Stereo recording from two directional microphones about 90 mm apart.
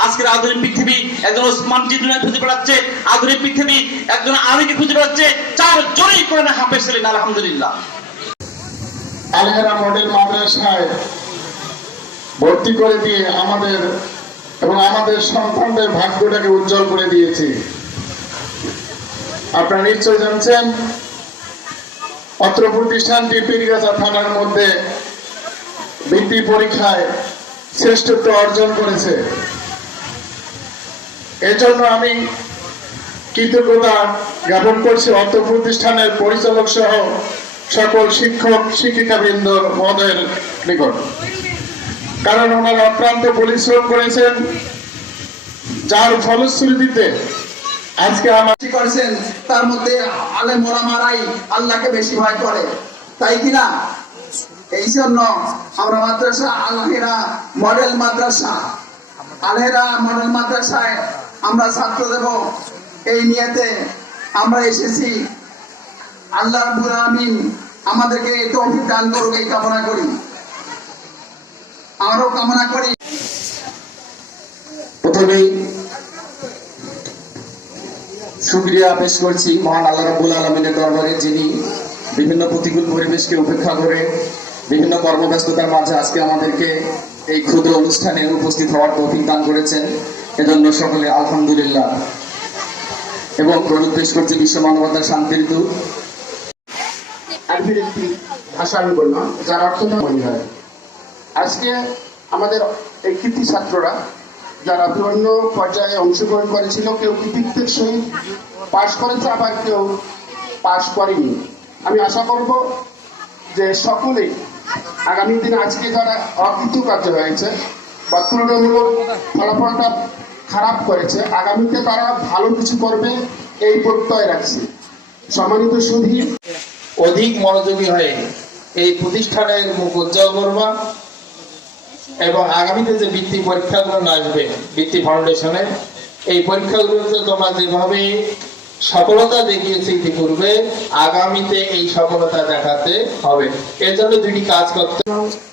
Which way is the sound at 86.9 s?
35° left (ahead or behind).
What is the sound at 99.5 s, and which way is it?
A man's voice, 30° right (ahead or behind).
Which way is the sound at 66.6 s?
30° left (ahead or behind).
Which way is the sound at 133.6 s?
35° left (ahead or behind).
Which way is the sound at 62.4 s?
35° left (ahead or behind).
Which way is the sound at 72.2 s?
35° left (ahead or behind).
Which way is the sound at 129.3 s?
35° left (ahead or behind).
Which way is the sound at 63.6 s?
35° left (ahead or behind).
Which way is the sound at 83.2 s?
30° right (ahead or behind).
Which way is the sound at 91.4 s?
30° right (ahead or behind).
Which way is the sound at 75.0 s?
30° right (ahead or behind).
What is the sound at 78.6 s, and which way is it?
A man's voice, 30° right (ahead or behind).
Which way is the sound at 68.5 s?
30° right (ahead or behind).